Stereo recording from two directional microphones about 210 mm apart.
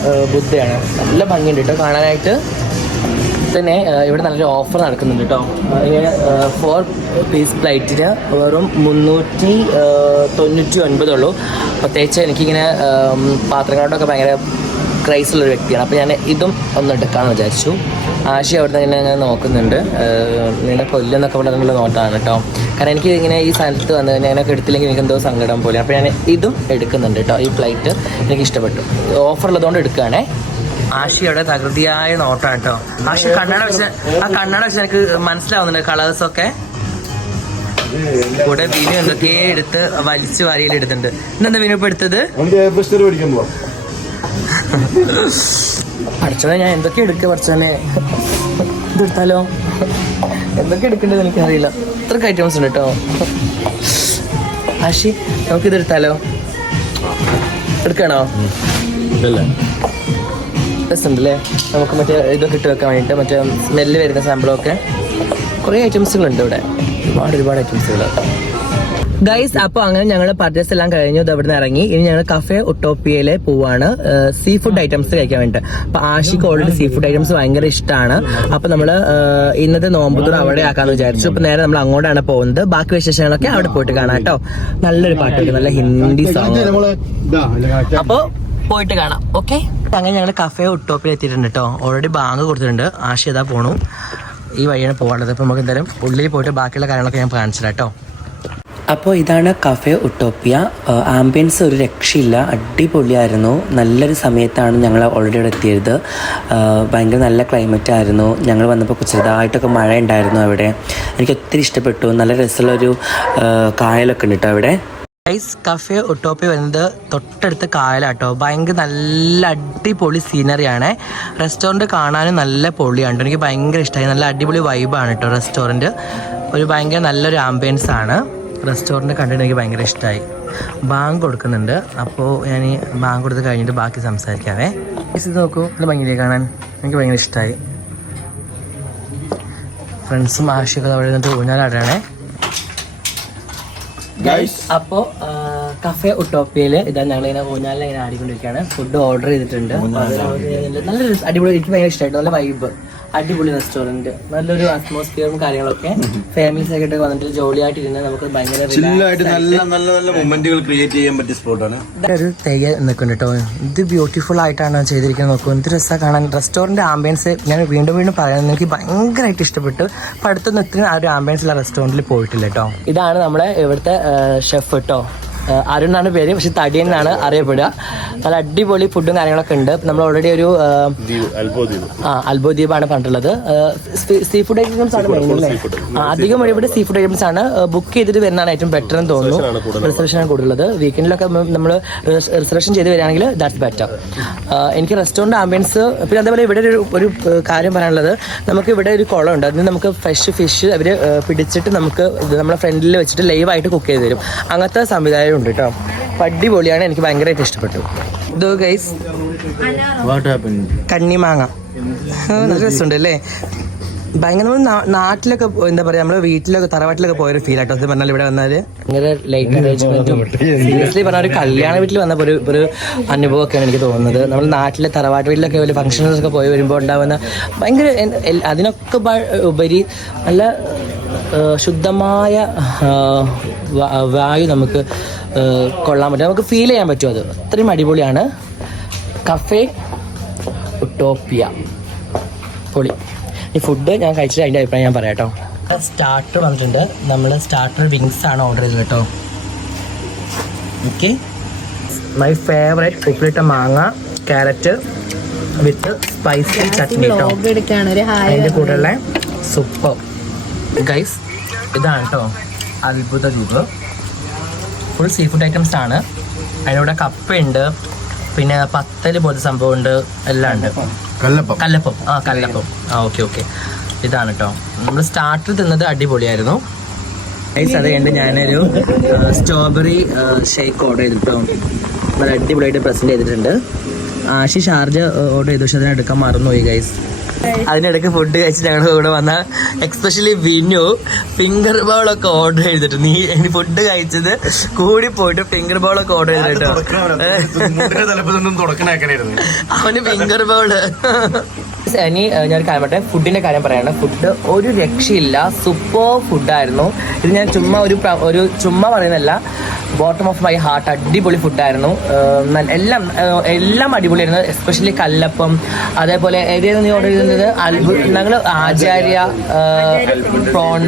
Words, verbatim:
ബുദ്ധയാണ്. നല്ല ഭംഗിയുണ്ട് കേട്ടോ കാണാനായിട്ട്. തന്നെ ഇവിടെ നല്ലൊരു ഓഫർ നടക്കുന്നുണ്ട് കേട്ടോ. ഫോർ പീസ് പ്ലേറ്റിന് വെറും മുന്നൂറ്റി തൊണ്ണൂറ്റി ഒൻപതുള്ളൂ. പ്രത്യേകിച്ച് എനിക്കിങ്ങനെ പാത്രങ്ങളോടൊക്കെ ഭയങ്കര ക്രൈസുള്ളൊരു വ്യക്തിയാണ്. അപ്പോൾ ഞാൻ ഇതും ഒന്ന് എടുക്കാമെന്ന് വിചാരിച്ചു. ആശി അവിടെ നിന്ന് ഇങ്ങനെ നോക്കുന്നുണ്ട്. നിന്നെ കൊല്ലുന്നൊക്കെ ഉള്ള നോട്ടാണ് കേട്ടോ. കാരണം എനിക്ക് ഇങ്ങനെ ഈ സ്ഥലത്ത് വന്ന് ഞാനൊക്കെ എടുത്തില്ലെങ്കിൽ എനിക്ക് എന്തോ സങ്കടം പോലെ. അപ്പോൾ ഞാൻ ഇതും എടുക്കുന്നുണ്ട് കേട്ടോ. ഈ പ്ലേറ്റ് എനിക്ക് ഇഷ്ടപ്പെട്ടു. ഓഫറുള്ളതുകൊണ്ട് എടുക്കുകയാണേ. ആഷിയുടെ തകൃതിയായ നോട്ടാണ് കേട്ടോ. ആഷി കണ്ണട വെച്ച് ആ കണ്ണട വെച്ച് എനിക്ക് മനസ്സിലാവുന്നുണ്ട് കളേഴ്സൊക്കെ. കൂടെ വിനു എന്തൊക്കെ എടുത്ത് വലിച്ചു വാരിയിൽ എടുത്തിട്ടുണ്ട്. ഇന്നെന്താ വിനു ഇപ്പൊ എടുത്തത്? പഠിച്ചത് ഞാൻ എന്തൊക്കെ എടുക്കുക പഠിച്ചനെ. ഇതെടുത്താലോ? എന്തൊക്കെ എടുക്കേണ്ടത് എനിക്കറിയില്ല. അത്രക്ക് ഐറ്റംസ് ഉണ്ട് കേട്ടോ. ആഷി നമുക്കിതെടുത്താലോ? എടുക്കണോ? രസമുണ്ടല്ലേ? നമുക്ക് മറ്റേ ഇതൊക്കെ ഇട്ട് വെക്കാൻ വേണ്ടിയിട്ട് മറ്റേ സ്മെല്ല് വരുന്ന സാമ്പിളൊക്കെ കുറേ ഐറ്റംസുകളുണ്ട് ഇവിടെ. ഒരുപാട് ഒരുപാട് ഐറ്റംസുകൾ. ഗൈസ്, അപ്പോൾ അങ്ങനെ ഞങ്ങൾ പർച്ചേസ് എല്ലാം കഴിഞ്ഞു. ഇത് അവിടെ നിന്ന് ഇറങ്ങി. ഇനി ഞങ്ങൾ കഫേ ഉട്ടോപ്പിയയിലെ പോവാണ് സീ ഫുഡ് ഐറ്റംസ് കഴിക്കാൻ വേണ്ടിയിട്ട്. അപ്പൊ Ashik already sea food items ഭയങ്കര ഇഷ്ടമാണ്. അപ്പൊ നമ്മള് ഇന്നത്തെ നോമ്പുതുറ അവിടെ ആക്കാന്ന് വിചാരിച്ചു. അപ്പൊ നേരെ നമ്മൾ അങ്ങോട്ടാണ് പോകുന്നത്. ബാക്കി വിശേഷങ്ങളൊക്കെ അവിടെ പോയിട്ട് കാണാം കേട്ടോ. നല്ലൊരു പാട്ട്, നല്ല ഹിന്ദി സോങ്. അപ്പൊ പോയിട്ട് കാണാം. ഓക്കെ, അങ്ങനെ ഞങ്ങൾ കഫേ ഉട്ടോപ്പിയിൽ എത്തിയിട്ടുണ്ട് കേട്ടോ. ഓൾറെഡി ബാങ്ക് കൊടുത്തിട്ടുണ്ട്. ആഷി ഇതാ പോണു. ഈ വഴിയാണ് പോകാനുള്ളത്. അപ്പൊ നമുക്ക് എന്തായാലും ഉള്ളിൽ പോയിട്ട് ബാക്കിയുള്ള കാര്യങ്ങളൊക്കെ ഞാൻ കാണിച്ചു തരാം കേട്ടോ. അപ്പോൾ ഇതാണ് കഫേ ഉട്ടോപ്പിയ. ആംബിയൻസ് ഒരു രക്ഷയില്ല, അടിപൊളിയായിരുന്നു. നല്ലൊരു സമയത്താണ് ഞങ്ങൾ ഓൾറെഡി ഇവിടെ എത്തിയത്. ഭയങ്കര നല്ല ക്ലൈമറ്റ് ആയിരുന്നു. ഞങ്ങൾ വന്നപ്പോൾ ചെറുതായിട്ടൊക്കെ മഴ ഉണ്ടായിരുന്നു അവിടെ. എനിക്ക് ഒത്തിരി ഇഷ്ടപ്പെട്ടു. നല്ല രസമുള്ളൊരു കായലൊക്കെ ഉണ്ട് കേട്ടോ അവിടെ. ഗൈസ്, കഫേ ഉട്ടോപ്പിയ വരുന്നത് തൊട്ടടുത്ത് കായലാട്ടോ. ഭയങ്കര നല്ല അടിപൊളി സീനറിയാണ്. റെസ്റ്റോറൻറ്റ് കാണാനും നല്ല പൊളിയാണ്. എനിക്ക് ഭയങ്കര ഇഷ്ടമായി. നല്ല അടിപൊളി വൈബാണ് കേട്ടോ റെസ്റ്റോറൻറ്റ്. ഒരു ഭയങ്കര നല്ലൊരു ആംബിയൻസ് ആണ്. റെസ്റ്റോറൻറ്റ് കണ്ടിട്ട് എനിക്ക് ഭയങ്കര ഇഷ്ടമായി. ബാങ്ക് കൊടുക്കുന്നുണ്ട്. അപ്പോൾ ഞാൻ ഈ ബാങ്ക് കൊടുത്ത് കഴിഞ്ഞിട്ട് ബാക്കി സംസാരിക്കാവേ. ഇത് നോക്കൂ, നല്ല ഭംഗിയിലേ കാണാൻ. എനിക്ക് ഭയങ്കര ഇഷ്ടമായി. ഫ്രണ്ട്സും ആഷിയൊക്കെ അവിടെ നിന്നിട്ട് ഊഞ്ഞാലാടാണേ. അപ്പോൾ കഫേ ഉട്ടോപ്പിയയിൽ ഇതാ ഞങ്ങളിങ്ങനെ ഊഞ്ഞാലിൽ ഇങ്ങനെ ആടിക്കൊണ്ടിരിക്കുകയാണ്. ഫുഡ് ഓർഡർ ചെയ്തിട്ടുണ്ട്. നല്ലൊരു അടിപൊളി, എനിക്ക് ഭയങ്കര ഇഷ്ടമായിട്ട്. നല്ല വൈബ്, അടിപൊളി റെസ്റ്റോറൻറ്റ്, നല്ലൊരു അറ്റ്മോസ്ഫിയറും കാര്യങ്ങളൊക്കെ. ഫാമിലീസ് ഒക്കെ വന്നിട്ട് ജോളിയായിട്ട് ഇരുന്ന് നമുക്ക് ഭയങ്കര ഒരു തെയ്യ നിൽക്കുന്നുണ്ട് കേട്ടോ. ഇത് ബ്യൂട്ടിഫുൾ ആയിട്ടാണ് ചെയ്തിരിക്കുന്നത്. നോക്കൂ, എന്ത് രസമാണ് കാണാൻ. റെസ്റ്റോറൻറ്റ് ആംബിയൻസ് ഞാൻ വീണ്ടും വീണ്ടും പറയുന്നത് എനിക്ക് ഭയങ്കരമായിട്ട് ഇഷ്ടപ്പെട്ടു. അപ്പം അടുത്തൊന്നും ഇത്രയും ആ ഒരു ആംബിയൻസുള്ള റെസ്റ്റോറൻറ്റിൽ പോയിട്ടില്ല കേട്ടോ. ഇതാണ് നമ്മളെ ഇവിടുത്തെ ഷെഫ് കേട്ടോ. അരുൺ എന്നാണ് പേര്, പക്ഷെ തടിയൻ എന്നാണ് അറിയപ്പെടുക. നല്ല അടിപൊളി ഫുഡും കാര്യങ്ങളൊക്കെ ഉണ്ട്. നമ്മൾ ഓൾറെഡി ഒരു ആ അൽബോ ദ്വീപാണ് പറഞ്ഞിട്ടുള്ളത്. സീ ഫുഡ് ഐറ്റംസ് ആണ് മെയിൻ അല്ലേ? അധികം ഇവിടെ സീ ഫുഡ് ഐറ്റംസ് ആണ്. ബുക്ക് ചെയ്തിട്ട് വരുന്നതാണ് ഏറ്റവും ബെറ്റർ എന്ന് തോന്നുന്നു. റിസർവേഷൻ ആണ് കൂടുതലുള്ളത്. വീക്കെൻഡിലൊക്കെ നമ്മൾ റിസർവേഷൻ ചെയ്ത് വരികയാണെങ്കിൽ ദാറ്റ്സ് ബെറ്റർ. എനിക്ക് റെസ്റ്റോറൻറ്റ് ആംബിയൻസ്, പിന്നെ അതേപോലെ ഇവിടെ ഒരു ഒരു കാര്യം പറയാനുള്ളത്, നമുക്ക് ഇവിടെ ഒരു കുളം ഉണ്ട്. അതിന് നമുക്ക് ഫ്രഷ് ഫിഷ് അവർ പിടിച്ചിട്ട് നമുക്ക് നമ്മളെ ഫ്രണ്ടിൽ വെച്ചിട്ട് ലൈവായിട്ട് കുക്ക് ചെയ്ത് തരും. അങ്ങനത്തെ സംവിധാനം ഉണ്ട് കേട്ടോ. അടിപൊളിയാണ്, എനിക്ക് ഭയങ്കരമായിട്ട് ഇഷ്ടപ്പെട്ടു. ഇത് ഗൈസ് കണ്ണിമാങ്ങ നല്ല രസമുണ്ട് അല്ലേ? ഭയങ്കര നാട്ടിലൊക്കെ എന്താ പറയാ, നമ്മള് വീട്ടിലൊക്കെ തറവാട്ടിലൊക്കെ പോയൊരു ഫീൽ ആട്ടോ പറഞ്ഞാൽ. ഇവിടെ വന്നാല് ഭയങ്കര ലൈറ്റ് അറേഞ്ച്മെന്റും സീരിയസ്ലി പറഞ്ഞ ഒരു കല്യാണ വീട്ടിൽ വന്നപ്പോൾ ഒരു ഒരു അനുഭവമൊക്കെയാണ് എനിക്ക് തോന്നുന്നത്. നമ്മൾ നാട്ടിലെ തറവാട്ട് വീട്ടിലൊക്കെ വലിയ ഫംഗ്ഷൻസ് ഒക്കെ പോയി വരുമ്പോൾ ഉണ്ടാവുന്ന ഭയങ്കര അതിനൊക്കെ ഉപരി നല്ല ശുദ്ധമായ വായു നമുക്ക് കൊള്ളാൻ പറ്റും, നമുക്ക് ഫീൽ ചെയ്യാൻ പറ്റും. അത് അത്രയും അടിപൊളിയാണ്. കഫേ ഉട്ടോപ്പിയ പൊളി. ഈ ഫുഡ് ഞാൻ കഴിച്ചിട്ട് അതിൻ്റെ അഭിപ്രായം ഞാൻ പറയാം കേട്ടോ. സ്റ്റാർട്ടർ വന്നിട്ടുണ്ട്. നമ്മൾ സ്റ്റാർട്ടർ വിങ്സ് ആണ് ഓർഡർ ചെയ്തത് കേട്ടോ. ഓക്കെ, മൈ ഫേവറേറ്റ് ഉപ്പിലിട്ട മാങ്ങ ക്യാരറ്റ് വിത്ത് സ്പൈസി ചട്നി കേട്ടോ. അതിൻ്റെ കൂടെയുള്ള സൂപ്പർ ഗൈസ്. ഇതാണ് കേട്ടോ അത്ഭുത ദ്വീപ്. ഫുൾ സീ ഫുഡ് ഐറ്റംസ് ആണ്. അതിനൂടെ കപ്പയുണ്ട്, പിന്നെ പത്തല് പോലത്തെ സംഭവം ഉണ്ട്, എല്ലാം ഉണ്ട്. കല്ലപ്പം കല്ലപ്പം ആ കല്ലപ്പം ആ ഓക്കെ ഓക്കെ. ഇതാണ് കേട്ടോ നമ്മൾ സ്റ്റാർട്ടർ തിന്നത്. അടിപൊളിയായിരുന്നു ഗൈസ്. അത് കഴിഞ്ഞിട്ട് ഞാനൊരു സ്ട്രോബെറി ഷേക്ക് ഓർഡർ ചെയ്തിട്ടോ. നല്ല അടിപൊളിയായിട്ട് പ്രസൻറ്റ് ചെയ്തിട്ടുണ്ട്. ആശി ഷാർജ ഓർഡർ ചെയ്തു, പക്ഷെ അതിനെടുക്കാൻ മറന്നുപോയി ഗൈസ്. അതിനിടയ്ക്ക് ഫുഡ് കഴിച്ച് ഞങ്ങളുടെ കൂടെ വന്ന എക്സ്പെഷ്യലി വിനു ഫിംഗർ ബോളൊക്കെ ഓർഡർ ചെയ്തിട്ട്, നീ ഫുഡ് കഴിച്ചത് കൂടി പോയിട്ട് ഫിംഗർ ബോളൊക്കെ ഓർഡർ ചെയ്തിട്ടോ. അവന് ഫിംഗർ ബോള്. ഇനി ഞാൻ കാര്യം ഫുഡിന്റെ കാര്യം പറയാണ്. ഫുഡ് ഒരു രക്ഷയില്ല, സൂപ്പർ ഫുഡായിരുന്നു. ഇത് ഞാൻ ചുമ്മാ ഒരു ഒരു ചുമ്മാ പറയുന്നതല്ല, ബോട്ടം ഓഫ് മൈ ഹാർട്ട്. അടിപൊളി ഫുഡായിരുന്നു. എല്ലാം എല്ലാം അടിപൊളിയായിരുന്നു. എസ്പെഷ്യലി കല്ലപ്പം, അതേപോലെ ഏതായിരുന്നു നീ ഓർഡർ ചെയ്തിരുന്നത്? ഞങ്ങൾ ആചാര്യ പ്രോൺ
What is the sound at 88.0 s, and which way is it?
Speech, centre (ahead or behind).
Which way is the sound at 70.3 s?
5° left (ahead or behind).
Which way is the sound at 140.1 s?
5° left (ahead or behind).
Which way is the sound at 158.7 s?
50° left (ahead or behind).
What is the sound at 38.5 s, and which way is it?
Speech, 10° left (ahead or behind).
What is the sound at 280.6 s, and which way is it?
Speech, 10° right (ahead or behind).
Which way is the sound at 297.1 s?
10° left (ahead or behind).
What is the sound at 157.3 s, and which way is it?
Speech, 25° left (ahead or behind).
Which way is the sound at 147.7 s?
Centre (ahead or behind).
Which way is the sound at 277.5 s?
10° right (ahead or behind).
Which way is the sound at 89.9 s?
10° left (ahead or behind).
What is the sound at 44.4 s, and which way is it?
Speech, 15° left (ahead or behind).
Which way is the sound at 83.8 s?
10° left (ahead or behind).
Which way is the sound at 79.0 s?
10° left (ahead or behind).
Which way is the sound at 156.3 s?
Centre (ahead or behind).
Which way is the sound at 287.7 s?
10° left (ahead or behind).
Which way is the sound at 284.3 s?
10° right (ahead or behind).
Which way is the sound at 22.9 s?
Centre (ahead or behind).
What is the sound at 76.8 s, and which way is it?
Speech, 5° left (ahead or behind).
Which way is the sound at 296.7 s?
15° right (ahead or behind).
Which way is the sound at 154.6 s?
Centre (ahead or behind).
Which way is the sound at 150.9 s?
Centre (ahead or behind).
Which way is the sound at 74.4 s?
10° left (ahead or behind).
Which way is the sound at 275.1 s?
Centre (ahead or behind).